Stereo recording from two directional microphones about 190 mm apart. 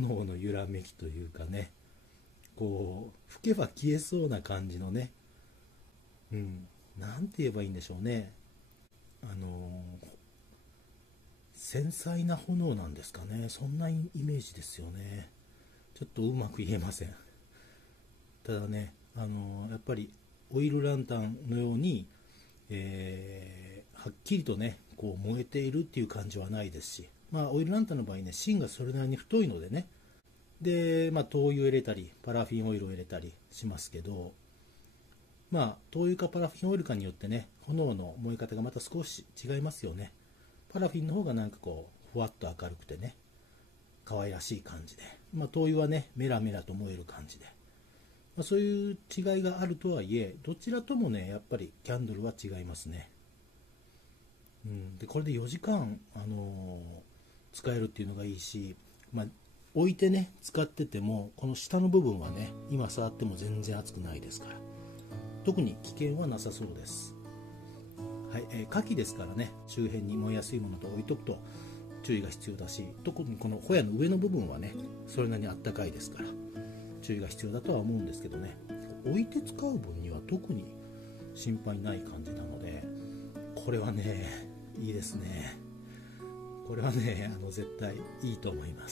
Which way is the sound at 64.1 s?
50° left (ahead or behind).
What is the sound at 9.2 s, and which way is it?
Mantra, 65° left (ahead or behind).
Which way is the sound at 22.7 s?
60° left (ahead or behind).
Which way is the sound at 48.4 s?
60° left (ahead or behind).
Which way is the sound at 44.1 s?
60° left (ahead or behind).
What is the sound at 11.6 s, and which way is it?
Speech, 60° left (ahead or behind).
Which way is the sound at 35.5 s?
60° left (ahead or behind).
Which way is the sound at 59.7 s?
50° left (ahead or behind).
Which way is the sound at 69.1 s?
60° left (ahead or behind).